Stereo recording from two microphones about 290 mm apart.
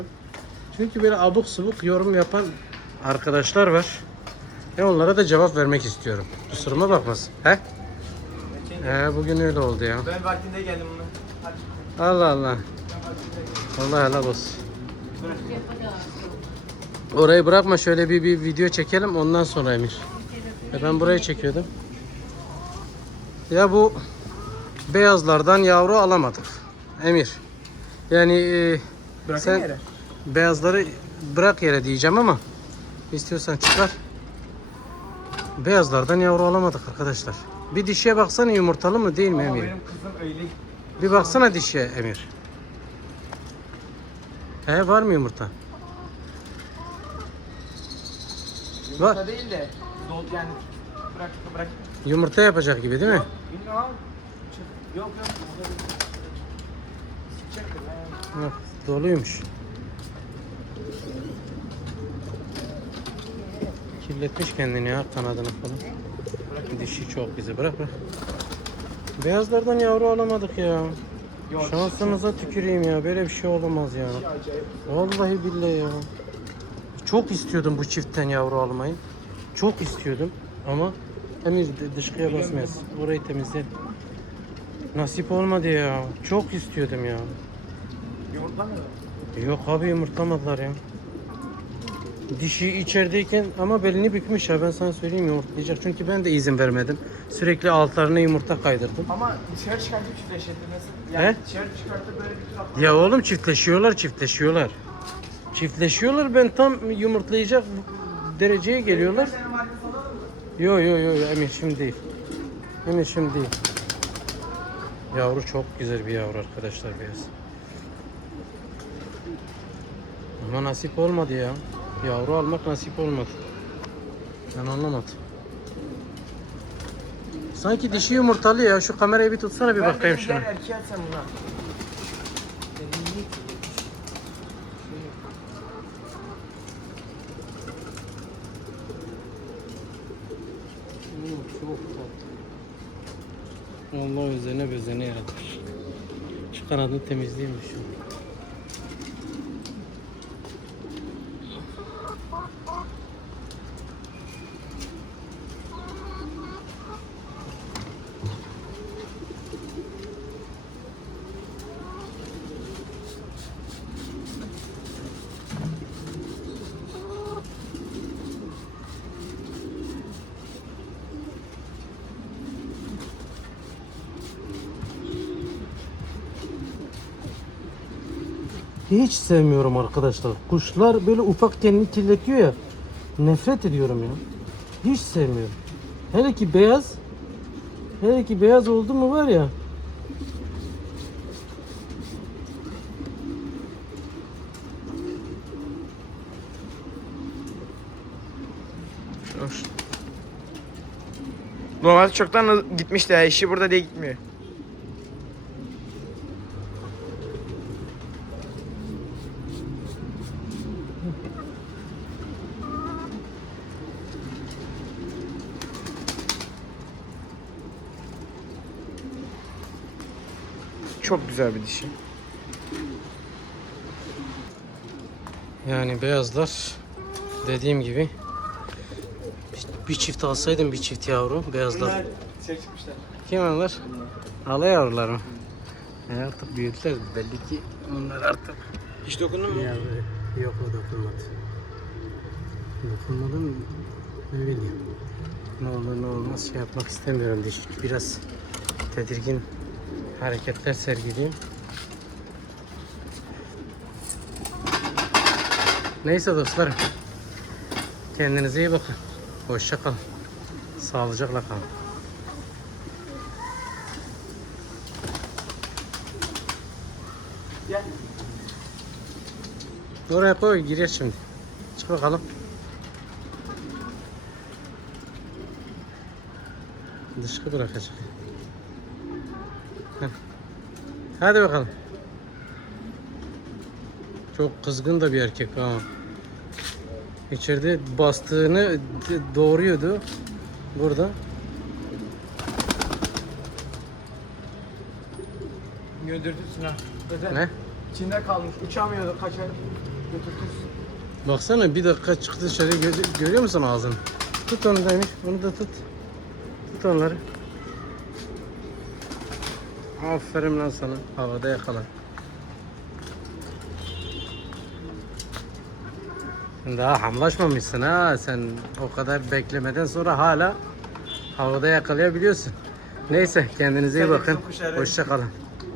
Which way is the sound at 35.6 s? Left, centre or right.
Centre.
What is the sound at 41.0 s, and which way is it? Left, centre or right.
A man's voice, centre.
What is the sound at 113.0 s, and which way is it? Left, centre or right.
Speech, centre.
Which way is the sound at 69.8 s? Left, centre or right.
Centre.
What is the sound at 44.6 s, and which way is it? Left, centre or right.
Speech, centre.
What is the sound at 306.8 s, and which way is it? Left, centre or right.
Speech, centre.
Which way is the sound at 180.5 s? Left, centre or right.
Centre.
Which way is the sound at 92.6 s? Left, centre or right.
Centre.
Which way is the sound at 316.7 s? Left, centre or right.
Centre.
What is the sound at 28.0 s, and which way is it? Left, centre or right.
A man's voice, centre.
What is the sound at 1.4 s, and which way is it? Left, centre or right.
Speech, right.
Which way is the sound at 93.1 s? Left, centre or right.
Centre.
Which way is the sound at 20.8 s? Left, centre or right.
Centre.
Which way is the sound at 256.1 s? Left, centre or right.
Centre.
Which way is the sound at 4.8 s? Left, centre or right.
Centre.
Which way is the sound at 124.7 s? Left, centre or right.
Centre.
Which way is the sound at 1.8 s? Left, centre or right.
Centre.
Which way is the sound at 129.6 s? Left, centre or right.
Centre.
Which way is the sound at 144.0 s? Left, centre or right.
Left.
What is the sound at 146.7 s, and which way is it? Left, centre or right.
Speech, left.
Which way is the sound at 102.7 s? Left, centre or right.
Centre.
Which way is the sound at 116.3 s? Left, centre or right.
Centre.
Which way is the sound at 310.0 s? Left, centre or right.
Centre.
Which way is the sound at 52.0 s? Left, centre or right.
Centre.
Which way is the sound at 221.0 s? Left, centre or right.
Centre.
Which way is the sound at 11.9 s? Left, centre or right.
Centre.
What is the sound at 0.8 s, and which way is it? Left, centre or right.
Speech, centre.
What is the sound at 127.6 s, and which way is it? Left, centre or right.
Speech, centre.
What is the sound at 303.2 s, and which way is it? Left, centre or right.
Speech, centre.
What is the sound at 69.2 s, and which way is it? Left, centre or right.
Speech, centre.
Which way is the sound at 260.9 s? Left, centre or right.
Centre.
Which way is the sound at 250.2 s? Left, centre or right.
Centre.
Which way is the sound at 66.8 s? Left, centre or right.
Centre.